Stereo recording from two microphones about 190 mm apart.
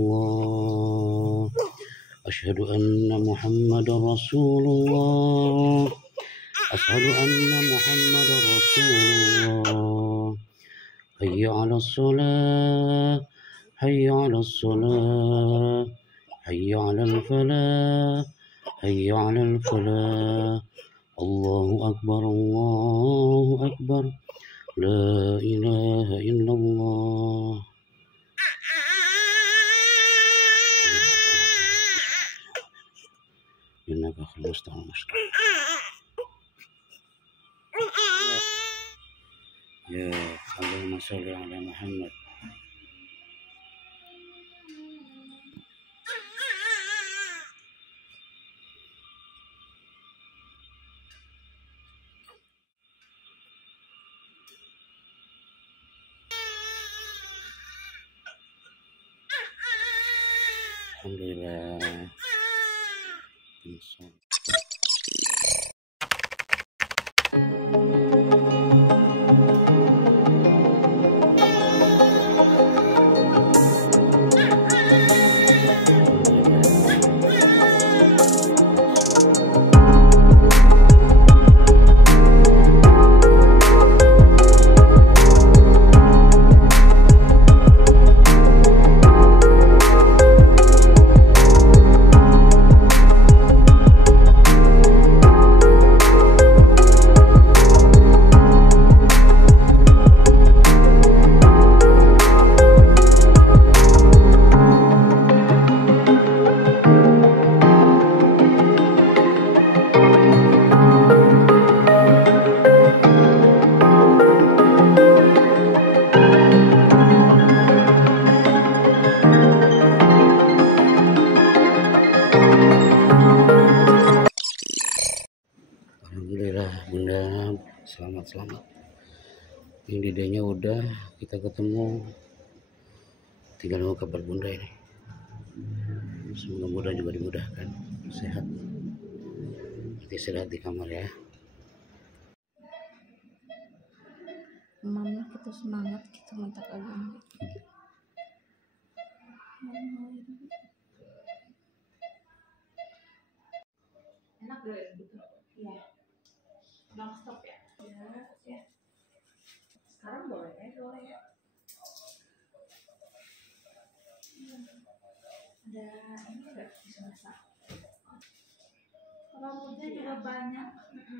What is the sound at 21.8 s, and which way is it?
Mantra, 45° left (ahead or behind).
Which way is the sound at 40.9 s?
25° right (ahead or behind).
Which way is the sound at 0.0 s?
40° left (ahead or behind).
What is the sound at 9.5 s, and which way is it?
Music, 30° left (ahead or behind).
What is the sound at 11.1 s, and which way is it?
Speech, 45° left (ahead or behind).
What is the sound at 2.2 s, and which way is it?
Speech, 50° left (ahead or behind).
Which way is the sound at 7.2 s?
15° left (ahead or behind).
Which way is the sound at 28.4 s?
10° left (ahead or behind).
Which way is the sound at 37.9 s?
10° left (ahead or behind).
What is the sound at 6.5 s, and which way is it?
Laughter, 15° left (ahead or behind).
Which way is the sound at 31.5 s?
15° left (ahead or behind).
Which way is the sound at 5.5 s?
30° left (ahead or behind).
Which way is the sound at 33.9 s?
45° left (ahead or behind).